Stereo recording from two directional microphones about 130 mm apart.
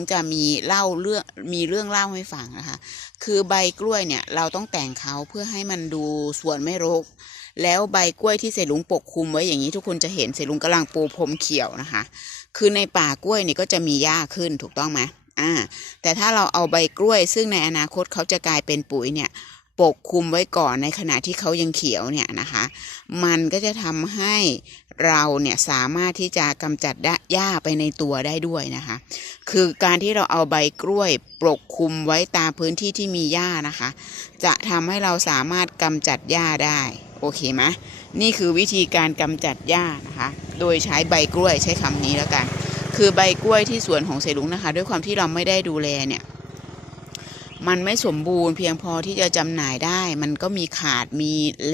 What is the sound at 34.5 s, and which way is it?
Speech, 25° left (ahead or behind).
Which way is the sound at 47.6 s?
10° left (ahead or behind).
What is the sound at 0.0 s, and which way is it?
Speech, 25° left (ahead or behind).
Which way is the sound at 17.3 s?
20° left (ahead or behind).